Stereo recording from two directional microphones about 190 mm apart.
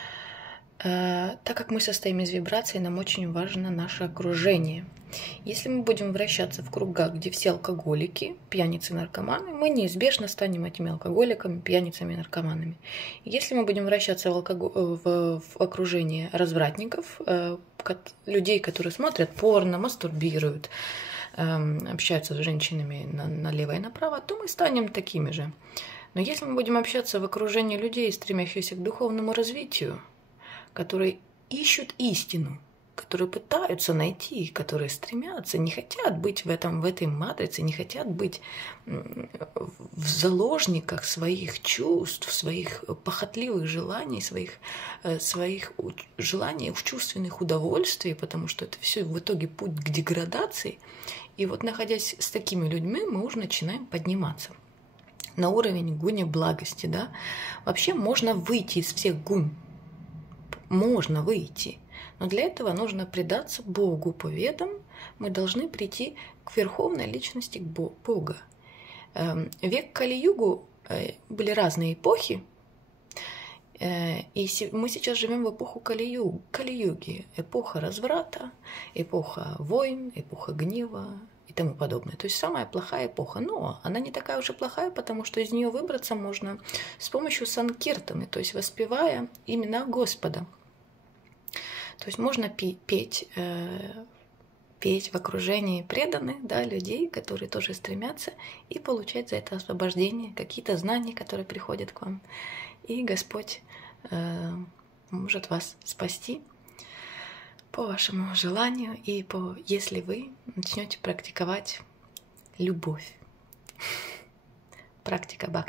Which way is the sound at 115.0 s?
15° left (ahead or behind).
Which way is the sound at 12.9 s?
45° right (ahead or behind).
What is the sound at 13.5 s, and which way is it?
Speech, 15° left (ahead or behind).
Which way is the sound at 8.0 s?
45° right (ahead or behind).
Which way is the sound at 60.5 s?
15° left (ahead or behind).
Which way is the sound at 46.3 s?
15° left (ahead or behind).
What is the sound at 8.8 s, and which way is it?
Speech, 15° left (ahead or behind).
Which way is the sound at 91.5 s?
15° left (ahead or behind).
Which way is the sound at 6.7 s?
15° left (ahead or behind).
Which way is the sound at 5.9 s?
45° right (ahead or behind).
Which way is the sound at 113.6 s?
15° left (ahead or behind).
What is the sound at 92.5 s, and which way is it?
Speech, 15° left (ahead or behind).